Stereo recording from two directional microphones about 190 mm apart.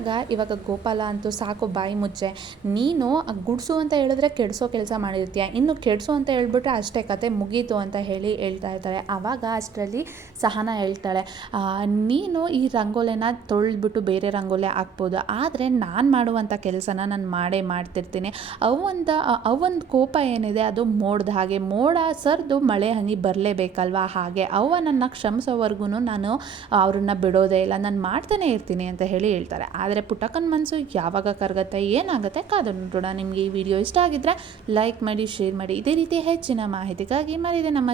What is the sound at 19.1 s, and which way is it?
A woman's voice, 25° right (ahead or behind).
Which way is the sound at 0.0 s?
25° right (ahead or behind).